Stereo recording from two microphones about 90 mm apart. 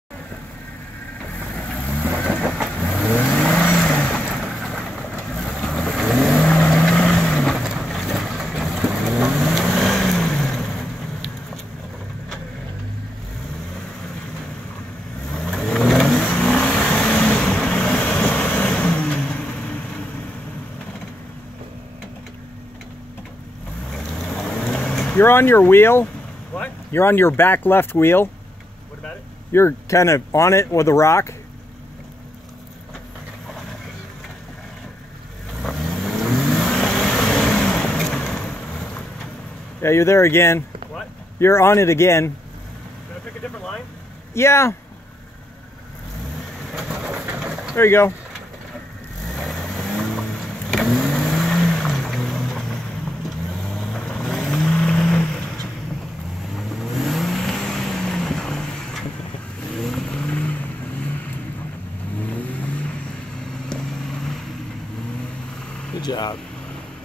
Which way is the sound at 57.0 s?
Centre (ahead or behind).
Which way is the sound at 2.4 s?
10° right (ahead or behind).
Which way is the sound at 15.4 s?
5° left (ahead or behind).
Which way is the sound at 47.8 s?
25° left (ahead or behind).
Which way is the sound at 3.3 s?
5° left (ahead or behind).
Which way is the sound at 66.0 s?
50° left (ahead or behind).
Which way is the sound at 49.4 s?
Centre (ahead or behind).